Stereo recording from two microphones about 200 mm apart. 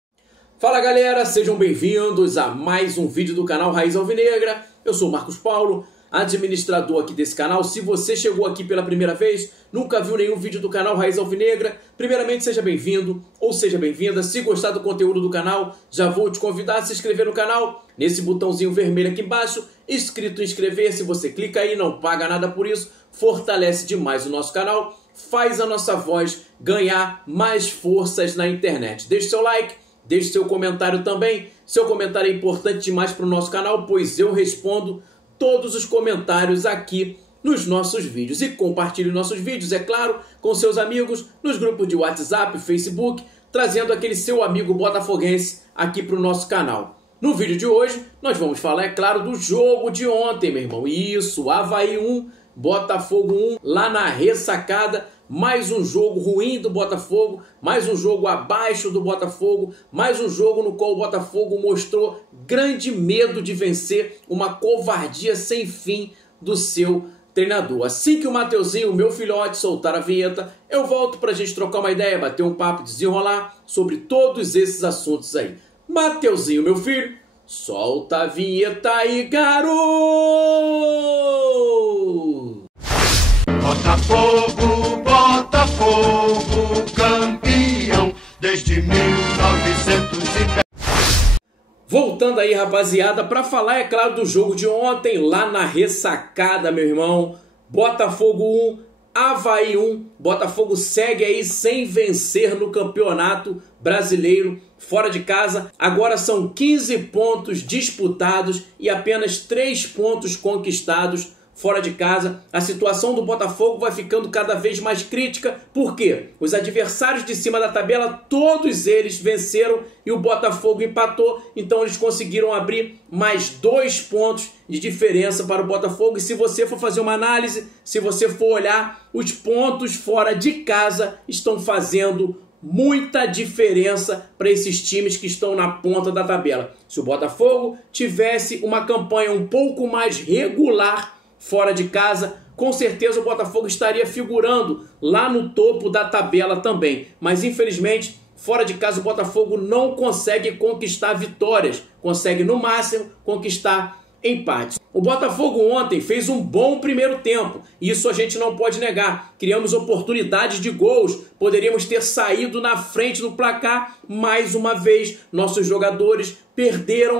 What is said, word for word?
Fala galera, sejam bem-vindos a mais um vídeo do canal Raiz Alvinegra. Eu sou o Marcos Paulo, administrador aqui desse canal. Se você chegou aqui pela primeira vez, nunca viu nenhum vídeo do canal Raiz Alvinegra, primeiramente seja bem-vindo ou seja bem-vinda. Se gostar do conteúdo do canal, já vou te convidar a se inscrever no canal, nesse botãozinho vermelho aqui embaixo, escrito inscrever-se, você clica aí, não paga nada por isso, fortalece demais o nosso canal, faz a nossa voz ganhar mais forças na internet. Deixe seu like, deixe seu comentário também. Seu comentário é importante demais para o nosso canal, pois eu respondo todos os comentários aqui nos nossos vídeos. E compartilhe nossos vídeos, é claro, com seus amigos, nos grupos de WhatsApp, Facebook, trazendo aquele seu amigo botafoguense aqui para o nosso canal. No vídeo de hoje, nós vamos falar, é claro, do jogo de ontem, meu irmão. Isso, Avaí um, Botafogo um, lá na Ressacada. Mais um jogo ruim do Botafogo, mais um jogo abaixo do Botafogo, mais um jogo no qual o Botafogo mostrou grande medo de vencer, uma covardia sem fim do seu treinador. Assim que o Mateuzinho, meu filhote, soltar a vinheta, eu volto para a gente trocar uma ideia, bater um papo, desenrolar sobre todos esses assuntos aí. Mateuzinho, meu filho, solta a vinheta aí, garoto! Botafogo, Botafogo, campeão desde mil novecentos e dez. Voltando aí, rapaziada, para falar, é claro, do jogo de ontem, lá na Ressacada, meu irmão. Botafogo um, Avaí um. Botafogo segue aí sem vencer no Campeonato Brasileiro, fora de casa. Agora são quinze pontos disputados e apenas três pontos conquistados fora de casa. A situação do Botafogo vai ficando cada vez mais crítica, porque os adversários de cima da tabela, todos eles venceram e o Botafogo empatou, então eles conseguiram abrir mais dois pontos de diferença para o Botafogo. E se você for fazer uma análise, se você for olhar, os pontos fora de casa estão fazendo muita diferença para esses times que estão na ponta da tabela. Se o Botafogo tivesse uma campanha um pouco mais regular fora de casa, com certeza o Botafogo estaria figurando lá no topo da tabela também. Mas infelizmente, fora de casa o Botafogo não consegue conquistar vitórias, consegue no máximo conquistar empates. O Botafogo ontem fez um bom primeiro tempo, isso a gente não pode negar. Criamos oportunidades de gols, poderíamos ter saído na frente do placar. Mais uma vez, nossos jogadores perderam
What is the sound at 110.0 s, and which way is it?
Speech, centre (ahead or behind).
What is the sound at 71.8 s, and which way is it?
Music, centre (ahead or behind).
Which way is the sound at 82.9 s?
Centre (ahead or behind).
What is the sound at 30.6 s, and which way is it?
Speech, 5° left (ahead or behind).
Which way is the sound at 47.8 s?
Centre (ahead or behind).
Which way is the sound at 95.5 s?
Centre (ahead or behind).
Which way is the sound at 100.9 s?
Centre (ahead or behind).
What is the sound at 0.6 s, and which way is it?
Speech, centre (ahead or behind).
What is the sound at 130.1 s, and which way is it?
Speech, centre (ahead or behind).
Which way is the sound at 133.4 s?
Centre (ahead or behind).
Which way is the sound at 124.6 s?
Centre (ahead or behind).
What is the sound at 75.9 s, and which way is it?
Music, centre (ahead or behind).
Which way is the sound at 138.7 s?
Centre (ahead or behind).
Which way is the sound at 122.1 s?
Centre (ahead or behind).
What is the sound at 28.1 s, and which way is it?
Speech, centre (ahead or behind).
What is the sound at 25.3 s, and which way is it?
Speech, centre (ahead or behind).